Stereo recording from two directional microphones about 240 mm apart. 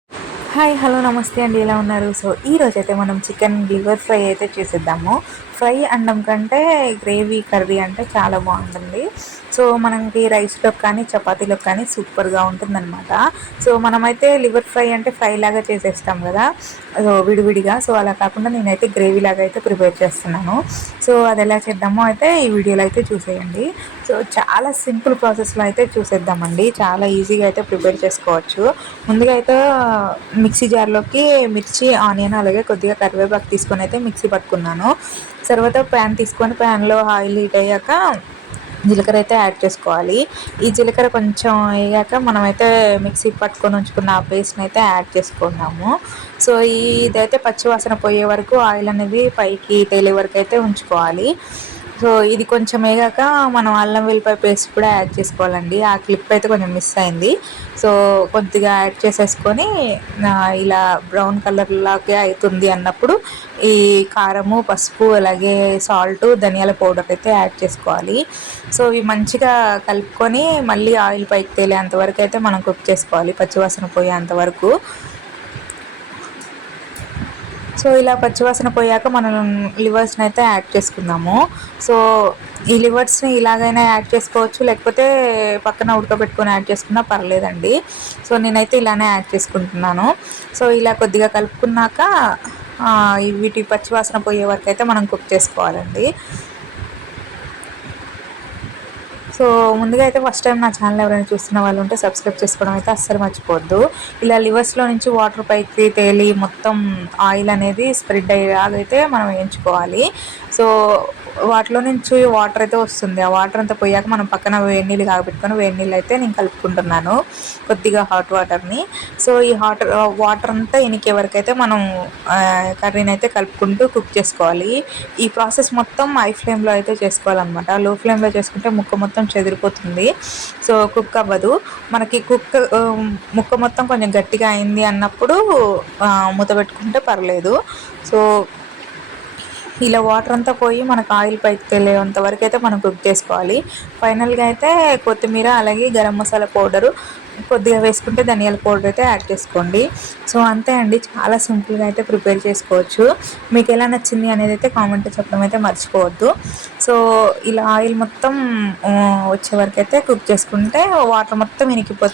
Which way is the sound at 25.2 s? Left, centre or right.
Centre.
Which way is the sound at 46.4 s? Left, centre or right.
Centre.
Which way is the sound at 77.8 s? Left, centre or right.
Centre.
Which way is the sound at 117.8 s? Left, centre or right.
Centre.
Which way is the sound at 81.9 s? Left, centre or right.
Centre.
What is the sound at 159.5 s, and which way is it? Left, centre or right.
A woman's voice, centre.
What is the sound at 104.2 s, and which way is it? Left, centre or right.
Speech, centre.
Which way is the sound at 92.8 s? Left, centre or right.
Centre.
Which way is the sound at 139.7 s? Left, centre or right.
Centre.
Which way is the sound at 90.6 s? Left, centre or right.
Centre.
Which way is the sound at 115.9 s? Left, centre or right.
Centre.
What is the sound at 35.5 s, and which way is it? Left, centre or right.
Speech, centre.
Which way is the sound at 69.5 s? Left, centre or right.
Centre.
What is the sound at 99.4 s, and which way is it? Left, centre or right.
Speech, centre.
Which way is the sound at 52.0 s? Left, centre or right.
Centre.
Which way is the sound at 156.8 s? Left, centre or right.
Centre.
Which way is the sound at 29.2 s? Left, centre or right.
Centre.